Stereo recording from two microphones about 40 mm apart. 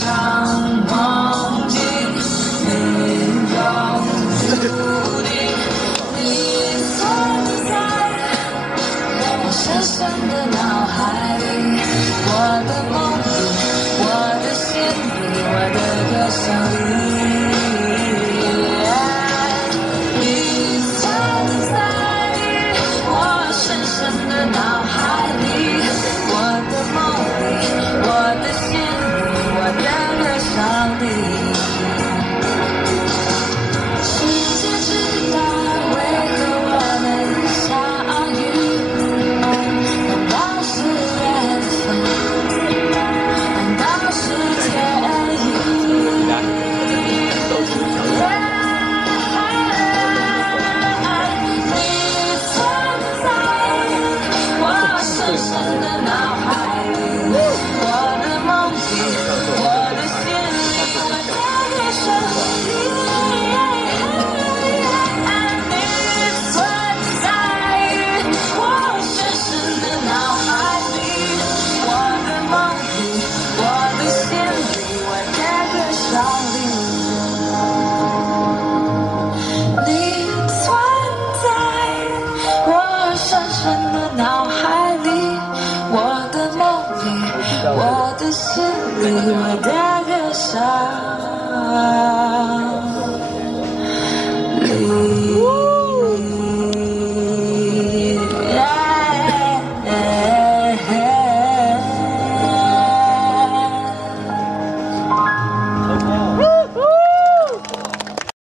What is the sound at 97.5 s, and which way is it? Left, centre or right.
Music, centre.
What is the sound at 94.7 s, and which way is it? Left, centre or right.
Music, centre.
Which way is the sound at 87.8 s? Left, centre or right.
Centre.